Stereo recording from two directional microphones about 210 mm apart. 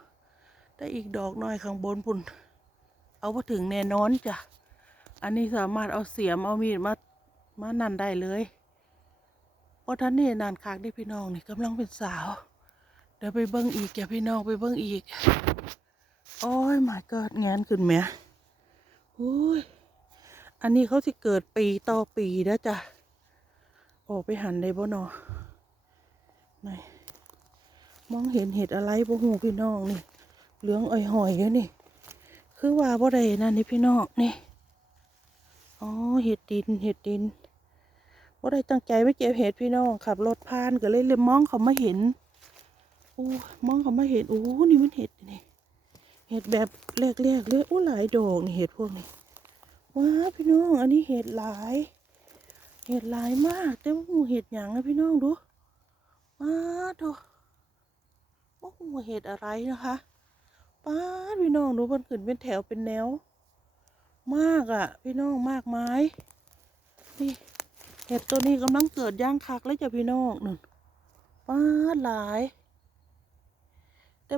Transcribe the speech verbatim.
ได้อีกดอกน้อยข้างบนพุ่นเอาพอถึงแน่นอนจ้ะอันนี้สามารถเอาเสียมเอามีดมามานั่นได้เลยเพราะท่านนี่นานคักได้พี่น้องนี่กำลังเป็นสาวเดี๋ยวไปเบิ้งอีกแกพี่น้องไปเบิ้งอีกโอ้ยmy godงานขึ้นไหมอุ้ยอันนี้เขาจะเกิดปีต่อปีนะจ้ะออกไปหันได้บ่เนาะไหนมองเห็นเห็ดอะไรบ่หูพี่น้องนี่เหลืองอ่อยหอยอยู่นี่คือว่าบ่ได้นั่นนี่พี่น้องนี่อ๋อเห็ดดินเห็ดดินบ่ได้ตั้งใจไม่เก็บเห็ดพี่น้องขับรถผ่านก็เลยเลยมองเขาไม่เห็นโอ้มองเขาไม่เห็นโอ้นี่มันเห็ดนี่เห็ดแบบแรกๆเลยโอ้หลายดอกนี่เห็ดพวกนี้ว้าพี่น้องอันนี้เห็ดหลายเห็ดหลายมากแต่ว่าหมูเห็ดอย่างนะพี่น้องดูว้าดูว่าหมูเห็ดอะไรนะคะป้าพี่น้องดูมันขึ้นเป็นแถวเป็นแนวมากอ่ะพี่น้องมากไม้นี่เห็ดตัวนี้กำลังเกิดย่างคักแล้วจ้ะพี่น้องหนึ่งป้าหลายแต่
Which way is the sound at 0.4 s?
Centre (ahead or behind).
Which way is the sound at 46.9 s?
15° right (ahead or behind).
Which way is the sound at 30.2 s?
20° right (ahead or behind).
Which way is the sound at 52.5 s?
5° right (ahead or behind).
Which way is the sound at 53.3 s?
10° right (ahead or behind).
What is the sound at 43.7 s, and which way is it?
Speech, 35° right (ahead or behind).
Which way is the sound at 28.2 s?
15° right (ahead or behind).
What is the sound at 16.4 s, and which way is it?
Speech, 10° left (ahead or behind).